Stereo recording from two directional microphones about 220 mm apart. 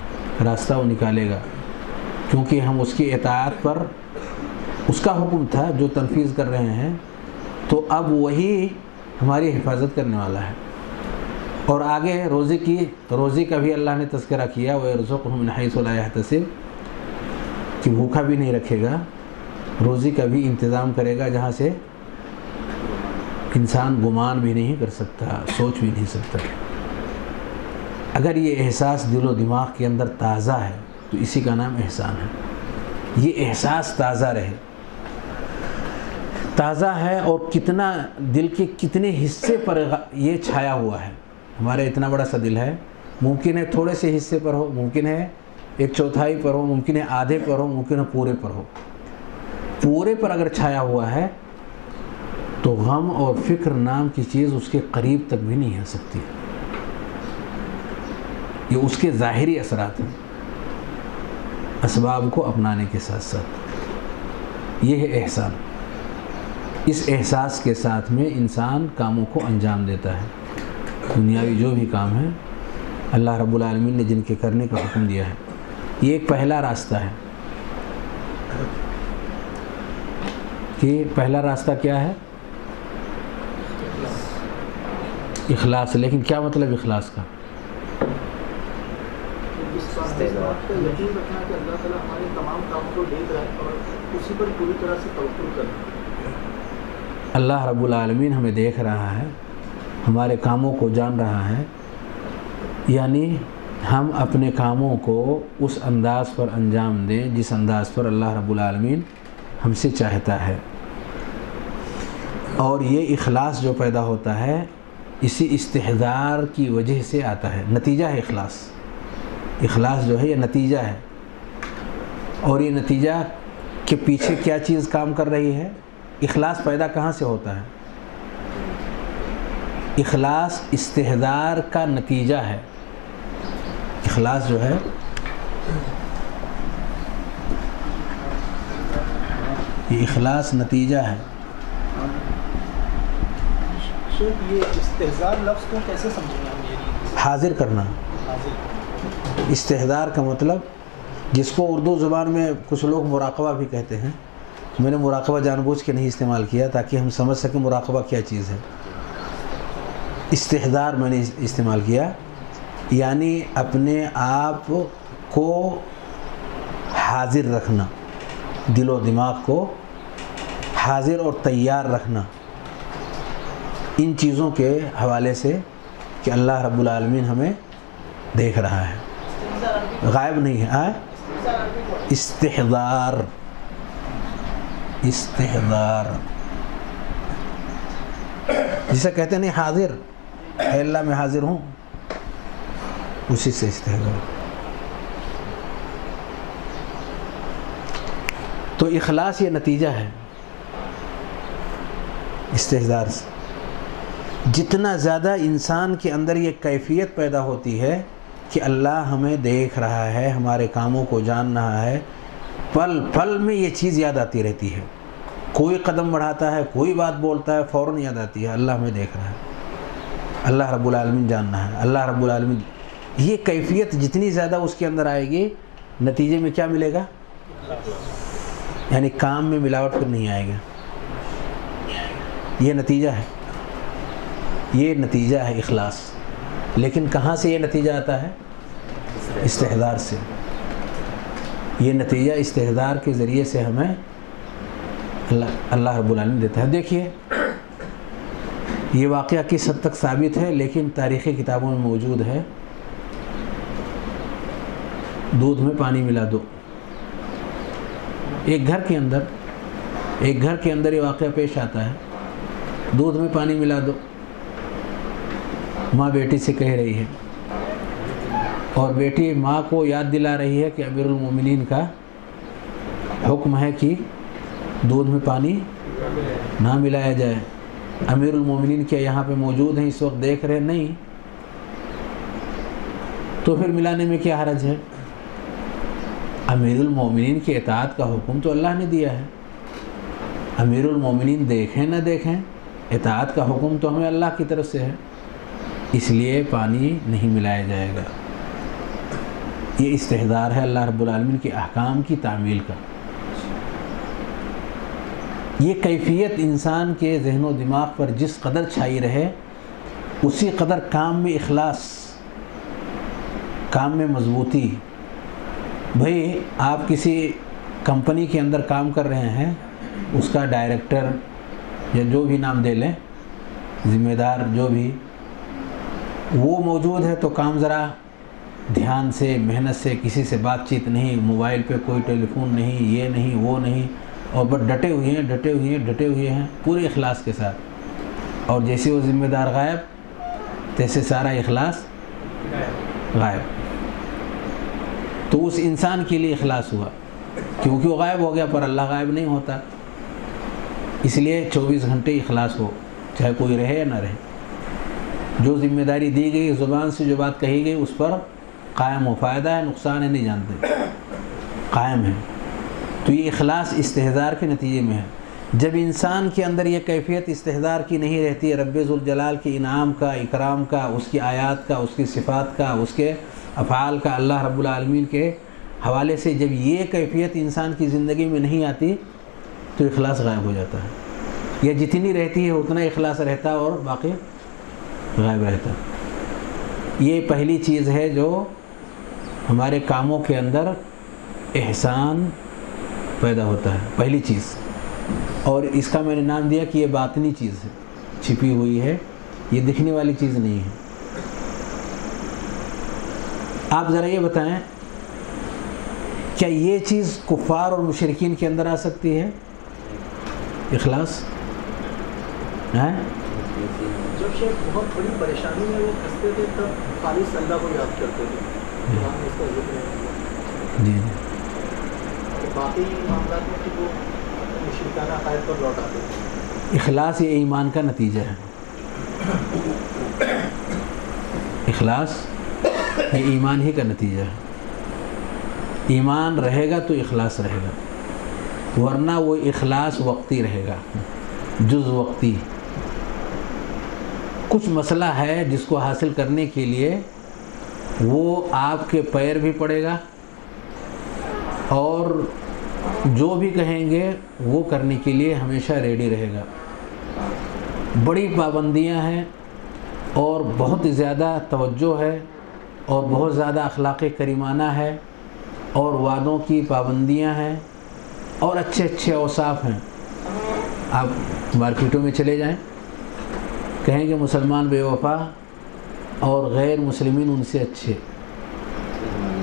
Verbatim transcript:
रास्ता वो निकालेगा, क्योंकि हम उसकी इताअत पर, उसका हुक्म था जो तनफीज़ कर रहे हैं, तो अब वही हमारी हिफाजत करने वाला है। और आगे रोज़ी की, रोज़ी का भी अल्लाह ने तज़किरा किया, व यरज़ुक़हु मिन हैसु ला यहतसिब, कि भूखा भी नहीं रखेगा, रोज़ी का भी इंतज़ाम करेगा जहाँ से इंसान गुमान भी नहीं कर सकता, सोच भी नहीं सकता। अगर ये एहसास दिलो दिमाग के अंदर ताज़ा है तो इसी का नाम एहसान है। ये एहसास ताज़ा रहे, ताज़ा है, और कितना दिल के कितने हिस्से पर ये छाया हुआ है। हमारा इतना बड़ा सा दिल है, मुमकिन है थोड़े से हिस्से पर हो, मुमकिन है एक चौथाई पर हो, मुमकिन है आधे पर हो, मुमकिन है पूरे पर हो। पूरे पर अगर छाया हुआ है तो गम और फिक्र नाम की चीज़ उसके करीब तक भी नहीं आ सकती। ये उसके ज़ाहिरी असरात हैं, असबाब को अपनाने के साथ साथ। ये है एहसान। इस एहसास के साथ में इंसान कामों को अंजाम देता है। दुनियावी जो भी काम है अल्लाह रब्बुल आलमीन ने जिनके करने का हुक्म दिया है, ये एक पहला रास्ता है। कि पहला रास्ता क्या है? इखलास। लेकिन क्या मतलब इखलास का? अल्लाह रब्बुल आलमीन हमें देख रहा है, हमारे कामों को जान रहा है, यानी हम अपने कामों को उस अंदाज़ पर अंजाम दें जिस अंदाज़ पर अल्लाह रब्बुल आलमीन हमसे चाहता है। और ये इखलास जो पैदा होता है इसी इस्तिहज़ार की वजह से आता है। नतीजा है इखलास। इखलास जो है ये नतीजा है, और ये नतीजा के पीछे क्या चीज़ काम कर रही है? इखलास पैदा कहाँ से होता है? इखलास इस्तिहज़ार का नतीजा है। इखलास जो है ये इखलास नतीजा है। ये इस्तिहज़ार लफ्ज़ को कैसे समझेंगे? हाजिर करना। इस्तिहज़ार का मतलब, जिसको उर्दू ज़ुबान में कुछ लोग मुराक़बा भी कहते हैं, मैंने मुराक़बा जानबूझ के नहीं इस्तेमाल किया ताकि हम समझ सकें मुराक़बा क्या चीज़ है। इस्तिहज़ार मैंने इस्तेमाल किया, यानी अपने आप को हाजिर रखना, दिलो दिमाग को हाजिर और तैयार रखना इन चीज़ों के हवाले से कि अल्लाह रब्बुल आलमीन हमें देख रहा है, गायब नहीं है। आ? इस्तिहज़ार, इस्तिहज़ार जिसे कहते नहीं हाजिर, अल्लाह मैं हाजिर हूँ, उसी से इस्तिहज़ार। तो इखलास ये नतीजा है इस्तिहज़ार से। जितना ज़्यादा इंसान के अंदर ये कैफियत पैदा होती है कि अल्लाह हमें देख रहा है, हमारे कामों को जान रहा है, पल पल में ये चीज़ याद आती रहती है। कोई कदम बढ़ाता है, कोई बात बोलता है, फ़ौरन याद आती है अल्लाह हमें देख रहा है, अल्लाह रब्बुल आलमीन जान रहा है, अल्लाह रब्बुल आलमीन। ये कैफियत जितनी ज़्यादा उसके अंदर आएगी, नतीजे में क्या मिलेगा? यानी काम में मिलावट फिर नहीं आएगा। ये नतीजा है, ये नतीजा है इखलास। लेकिन कहाँ से ये नतीजा आता है? इस्तिहज़ार से। ये नतीजा इस्तिहज़ार के ज़रिए से हमें अल्लाह अल्लाह रब्बुल आलमीन देता है। देखिए ये वाक़या किस हद तक साबित है, लेकिन तारीख़ी किताबों में मौजूद है। दूध में पानी मिला दो। एक घर के अंदर एक घर के अंदर ये वाक़या पेश आता है, दूध में पानी मिला दो। माँ बेटी से कह रही है और बेटी माँ को याद दिला रही है कि अमीरुल मोमिनीन का हुक्म है कि दूध में पानी ना मिलाया जाए। अमीरुल मोमिनीन क्या यहाँ पे मौजूद हैं, इस वक्त देख रहे नहीं, तो फिर मिलाने में क्या हरज है। अमीरुल मोमिनीन की इताअत का हुक्म तो अल्लाह ने दिया है। अमीरुल मोमिनीन देखें ना देखें, इताअत का हुक्म तो हमें अल्लाह की तरफ से है, इसलिए पानी नहीं मिलाया जाएगा। ये इस्तेहज़ार है अल्लाह रब्बुल आलमीन के अहकाम की तामील का। ये कैफियत इंसान के ज़हन व दिमाग पर जिस कदर छाई रहे, उसी कदर काम में इखलास, काम में मजबूती। भाई आप किसी कंपनी के अंदर काम कर रहे हैं, उसका डायरेक्टर या जो भी नाम दे लें, ज़िम्मेदार जो भी, वो मौजूद है तो काम ज़रा ध्यान से, मेहनत से, किसी से बातचीत नहीं, मोबाइल पे कोई टेलीफोन नहीं, ये नहीं वो नहीं, और बस डटे हुए हैं डटे हुए हैं डटे हुए हैं पूरे इखलास के साथ। और जैसे वो ज़िम्मेदार गायब, तैसे सारा इखलास गायब। तो उस इंसान के लिए इखलास हुआ, क्योंकि वो गायब हो गया, पर अल्लाह गायब नहीं होता। इसलिए चौबीस घंटे इखलास हो, चाहे कोई रहे या ना रहे। जो ज़िम्मेदारी दी गई, ज़ुबान से जो बात कही गई, उस पर कायम हो। फ़ायदा है नुकसान है नहीं जानते, कायम है। तो ये इखलास इस्तेहज़ार के नतीजे में है। जब इंसान के अंदर ये कैफियत इस्तेहज़ार की नहीं रहती है, रब्बे ज़ुल जलाल के इनाम का, इकराम का, उसकी आयात का, उसकी सिफ़ात का, उसके अफ़ाल का, अल्लाह रब्बुल आलमीन के हवाले से जब ये कैफियत इंसान की ज़िंदगी में नहीं आती, तो इखलास गायब हो जाता है। या जितनी रहती है उतना इखलास रहता है और बाकी गायब रहता है। ये पहली चीज़ है जो हमारे कामों के अंदर एहसान पैदा होता है, पहली चीज़। और इसका मैंने नाम दिया कि ये बातनी चीज़ है, छिपी हुई है, ये दिखने वाली चीज़ नहीं है। आप ज़रा ये बताएं, क्या ये चीज़ कुफ़ार और मुशरिकीन के अंदर आ सकती है? इखलास है? जब शेख बहुत बड़ी परेशानी में वो फंसते थे, तब खालिस अल्लाह को याद करते थे। जी जी। बाकी मामला में कि वो मुशरिकाना अक़ायद पर लौट आते थे। इखलास ये ईमान का नतीजा है। इखलास ये ईमान ही का नतीजा है। ईमान रहेगा तो इखलास रहेगा, वरना वो इखलास वक्ती रहेगा, जुज़ वक्ती। कुछ मसला है जिसको हासिल करने के लिए वो आपके पैर भी पड़ेगा और जो भी कहेंगे वो करने के लिए हमेशा रेडी रहेगा। बड़ी पाबंदियां हैं और बहुत ज़्यादा तवज्जो है और बहुत ज़्यादा अखलाक़ करीमाना है और वादों की पाबंदियां हैं और अच्छे अच्छे औसाफ हैं। आप मार्केटों में चले जाएं, कहेंगे मुसलमान बेवफा और गैर मुस्लिमीन उनसे अच्छे।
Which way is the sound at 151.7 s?
35° left (ahead or behind).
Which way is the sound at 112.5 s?
20° left (ahead or behind).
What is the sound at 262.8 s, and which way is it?
A man's voice, 25° left (ahead or behind).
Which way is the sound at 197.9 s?
15° left (ahead or behind).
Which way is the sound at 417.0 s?
20° left (ahead or behind).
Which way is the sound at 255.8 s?
15° left (ahead or behind).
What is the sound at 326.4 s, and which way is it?
A man's voice, 40° left (ahead or behind).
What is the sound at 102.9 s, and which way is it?
Speech, 15° left (ahead or behind).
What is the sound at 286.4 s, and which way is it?
A man's voice, 15° left (ahead or behind).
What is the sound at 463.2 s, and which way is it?
A man's voice, 20° left (ahead or behind).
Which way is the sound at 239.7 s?
20° left (ahead or behind).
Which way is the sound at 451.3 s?
20° left (ahead or behind).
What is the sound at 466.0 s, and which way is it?
A man's voice, 15° left (ahead or behind).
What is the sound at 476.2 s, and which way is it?
A man's voice, 30° left (ahead or behind).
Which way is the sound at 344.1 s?
20° left (ahead or behind).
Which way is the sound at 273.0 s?
20° left (ahead or behind).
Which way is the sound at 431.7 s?
15° left (ahead or behind).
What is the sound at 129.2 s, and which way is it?
Speech, 15° left (ahead or behind).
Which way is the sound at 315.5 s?
15° left (ahead or behind).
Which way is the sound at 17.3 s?
20° left (ahead or behind).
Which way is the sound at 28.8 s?
25° left (ahead or behind).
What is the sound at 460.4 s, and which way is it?
A man's voice, 25° left (ahead or behind).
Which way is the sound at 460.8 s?
10° left (ahead or behind).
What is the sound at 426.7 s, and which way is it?
Speech, 15° left (ahead or behind).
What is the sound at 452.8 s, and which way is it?
Music, 20° left (ahead or behind).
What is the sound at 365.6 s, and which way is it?
Speech, 10° left (ahead or behind).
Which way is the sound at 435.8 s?
15° left (ahead or behind).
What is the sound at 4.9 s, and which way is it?
A man's voice, 10° left (ahead or behind).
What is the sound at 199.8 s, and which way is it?
A man's voice, 10° left (ahead or behind).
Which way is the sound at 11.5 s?
20° left (ahead or behind).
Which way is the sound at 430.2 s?
15° left (ahead or behind).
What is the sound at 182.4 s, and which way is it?
A man's voice, 15° left (ahead or behind).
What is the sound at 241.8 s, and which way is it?
A man's voice, 10° left (ahead or behind).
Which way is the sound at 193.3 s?
10° left (ahead or behind).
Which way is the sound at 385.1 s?
15° left (ahead or behind).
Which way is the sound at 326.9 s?
20° left (ahead or behind).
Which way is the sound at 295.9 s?
10° left (ahead or behind).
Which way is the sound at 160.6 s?
20° left (ahead or behind).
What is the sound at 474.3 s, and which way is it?
A man's voice, 15° left (ahead or behind).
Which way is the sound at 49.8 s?
15° left (ahead or behind).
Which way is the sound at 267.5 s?
20° left (ahead or behind).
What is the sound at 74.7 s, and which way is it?
A man's voice, 15° left (ahead or behind).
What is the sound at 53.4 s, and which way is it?
Speech, 20° left (ahead or behind).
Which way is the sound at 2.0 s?
15° left (ahead or behind).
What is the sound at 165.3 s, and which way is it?
Speech, 35° left (ahead or behind).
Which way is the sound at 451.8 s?
30° left (ahead or behind).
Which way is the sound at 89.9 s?
20° left (ahead or behind).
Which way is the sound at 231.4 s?
15° left (ahead or behind).